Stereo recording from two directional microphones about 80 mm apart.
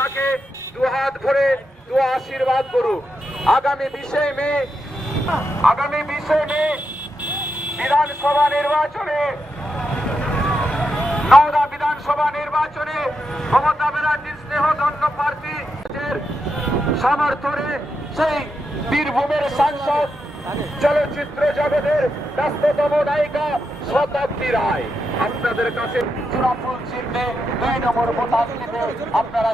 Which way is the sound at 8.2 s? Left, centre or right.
Centre.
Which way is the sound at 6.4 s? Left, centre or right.
Centre.